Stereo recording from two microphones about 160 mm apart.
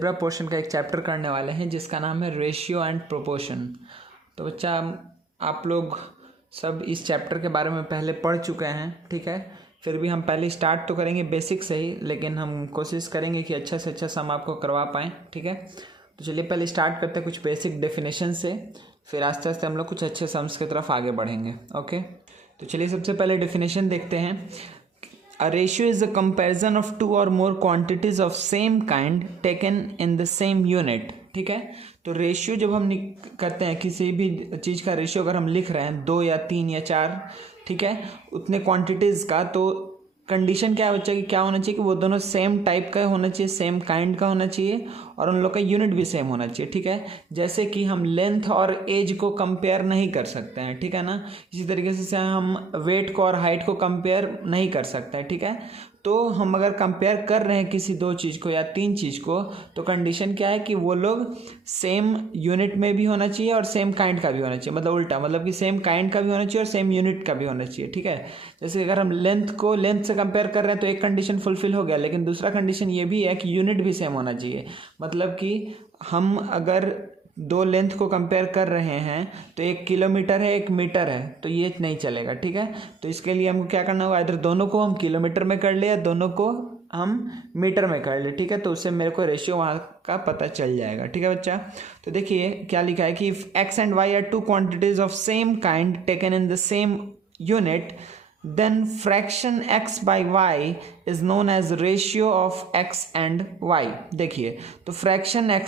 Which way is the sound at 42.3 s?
40° right (ahead or behind).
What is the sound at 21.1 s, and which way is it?
Speech, 30° right (ahead or behind).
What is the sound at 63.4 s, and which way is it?
A man's voice, 35° right (ahead or behind).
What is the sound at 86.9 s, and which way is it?
Speech, 25° right (ahead or behind).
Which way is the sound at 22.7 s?
45° right (ahead or behind).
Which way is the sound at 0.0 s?
25° right (ahead or behind).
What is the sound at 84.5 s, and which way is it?
Speech, 35° right (ahead or behind).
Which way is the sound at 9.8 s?
35° right (ahead or behind).